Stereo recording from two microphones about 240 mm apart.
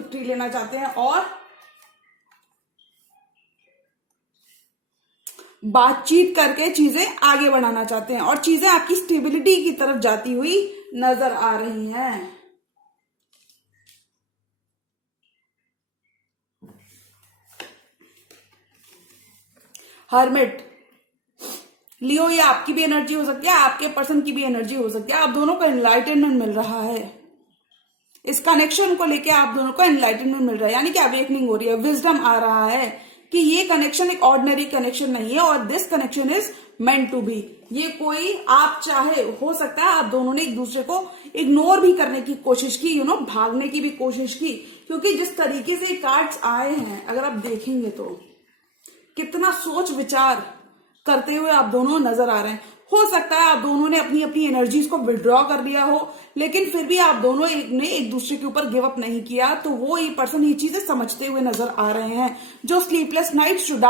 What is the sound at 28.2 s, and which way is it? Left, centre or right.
A woman's voice, right.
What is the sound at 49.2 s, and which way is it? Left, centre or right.
A woman's voice, right.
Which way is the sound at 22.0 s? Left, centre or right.
Right.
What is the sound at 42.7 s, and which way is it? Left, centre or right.
A woman's voice, right.